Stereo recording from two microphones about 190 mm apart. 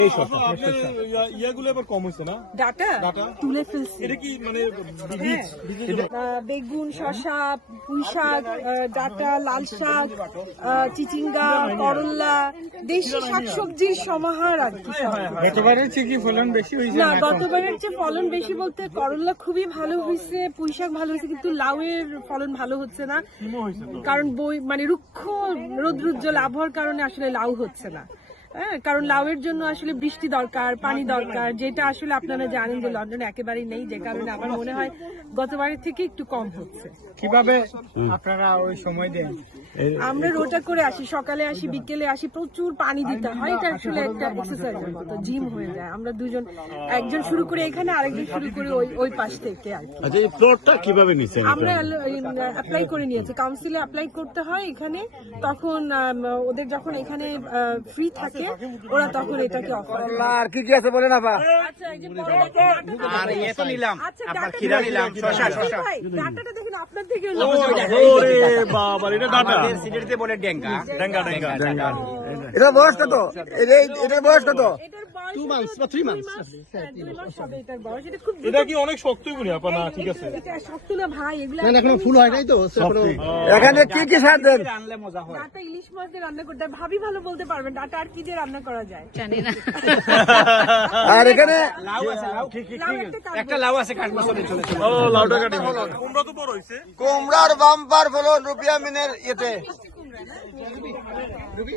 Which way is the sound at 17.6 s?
10° right (ahead or behind).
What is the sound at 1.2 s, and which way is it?
A man's voice, 20° left (ahead or behind).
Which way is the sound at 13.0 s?
Centre (ahead or behind).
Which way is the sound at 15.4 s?
50° right (ahead or behind).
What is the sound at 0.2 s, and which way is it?
Speech, 50° left (ahead or behind).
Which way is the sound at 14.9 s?
Centre (ahead or behind).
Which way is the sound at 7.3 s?
10° right (ahead or behind).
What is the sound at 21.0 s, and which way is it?
Speech, 10° right (ahead or behind).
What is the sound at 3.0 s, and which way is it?
Speech, 50° left (ahead or behind).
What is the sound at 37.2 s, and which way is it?
Speech, 55° right (ahead or behind).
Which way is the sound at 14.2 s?
15° right (ahead or behind).